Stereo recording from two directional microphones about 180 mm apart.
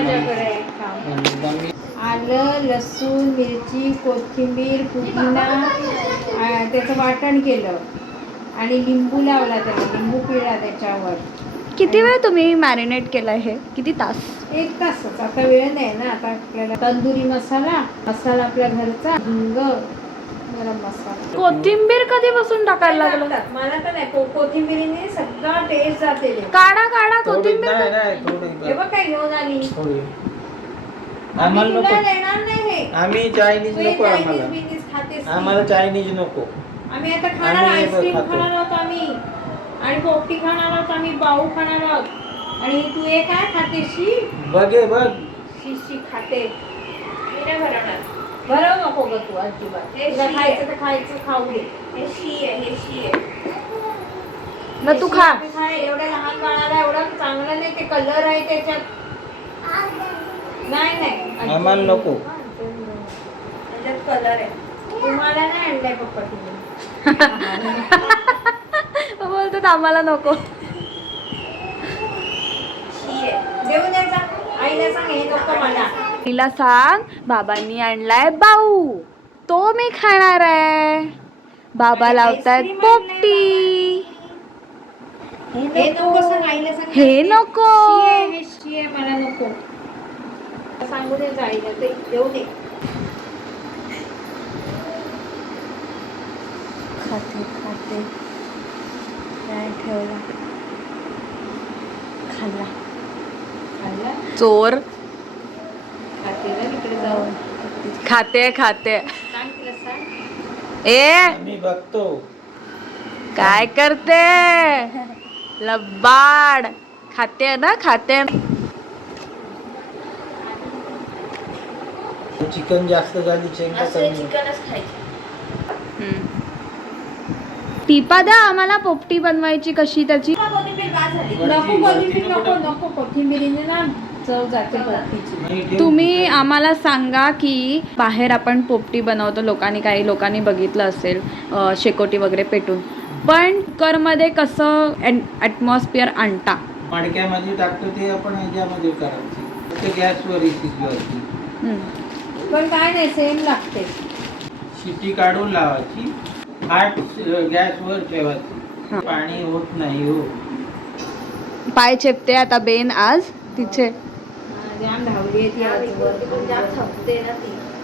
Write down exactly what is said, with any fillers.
आलं, लसूण, मिरची, कोथिंबीर, पुदिना त्याचं वाटण केलं आणि लिंबू लावला, त्याला लिंबू पिळला त्याच्यावर. किती वेळ तुम्ही मॅरिनेट केलं हे? किती तास? एक तासच. आता वेळ नाही ना. आता आपल्याला तंदुरी मसाला मसाला आपल्या घरचा, हिंग, गरम मसाला. कोथिंबीर कधीपासून टाकायला लागलं? मला तर नाही, कोथिंबीरीने सगळं टेस्ट जाते. काढा काढा कोथिंबीर. हे बघ काय घेऊन आली. आम्हाला देणार नाही हे. आम्ही चायनीज नको. आम्हाला आम्हाला चायनीज नको. आम्ही आता खाणार आईस्क्रीम खाणार आहोत आम्ही, आणि पोपटी खाणार आहोत आम्ही, बाऊ खाणार आहोत. आणि तू हे काय खातेशी? बघे बघ शिशी खाते. मी नाही भरवणार. भरव नको ग तू अजिबात. खायचं तर खायचं, खाऊ दे. हे शी आहे, हे शी आहे ना. तू खा. एवढ्या लहान बाळाला एवढं चांगलं नाही ते. कलर आहे त्याच्यात. नाही नाही आम्हाला नको. त्याच्यात कलर आहे. तुम्हाला नाही आणलाय पप्पा तुम्ही. बोलतात आम्हाला नको. देऊन द्यायचा. आईला सांग हे नको मला. तिला सांग बाबांनी आणलाय बाऊ, तो मी खाणार आहे. बाबा लावतायत पोपटी. हे नको सांग आईला. सांग हे नको. मला नको सांगू दे. आईला ते देऊ दे. खाते खाते काय ठेवला. खाल्ला खाल्ला चोर. खाते ना तिकडे जाऊन. खाते खाते. सांग तिला सांग. ए मी बघतो काय करते. लबाड. खाते ना खाते. चिकन जास्त झाली. चिकनच खायचं. टिपा द्या आम्हाला पोपटी बनवायची कशी त्याची. नको कोथिंबीर नको नको. कोथिंबीरीने ना चव जाते पोपटीची. तुम्ही आम्हाला सांगा की बाहेर आपण पोपटी बनवतो, लोकांनी काही लोकांनी बघितलं असेल शेकोटी वगैरे पेटून, पण कुकरमध्ये कसं ॲटमॉस्फिअर आणता? मडक्यामध्ये टाकतो ते आपण ह्याच्यामध्ये करायची. ते गॅसवर शिजवायची. पण काय नाही सेम लागते. शिट्टी काढून लावायची. हाट गॅसवर ठेवायची. पाणी होत नाही. हो पाय चेपते आता बेन आज तिचे. जाम धावली ती आज. जाम थांबते ना ती.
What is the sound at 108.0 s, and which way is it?
Speech, centre (ahead or behind).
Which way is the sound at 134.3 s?
15° left (ahead or behind).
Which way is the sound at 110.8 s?
Centre (ahead or behind).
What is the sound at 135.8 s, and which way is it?
A woman's voice, centre (ahead or behind).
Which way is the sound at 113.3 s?
Centre (ahead or behind).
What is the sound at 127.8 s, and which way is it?
A woman's voice, 5° left (ahead or behind).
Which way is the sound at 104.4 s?
Centre (ahead or behind).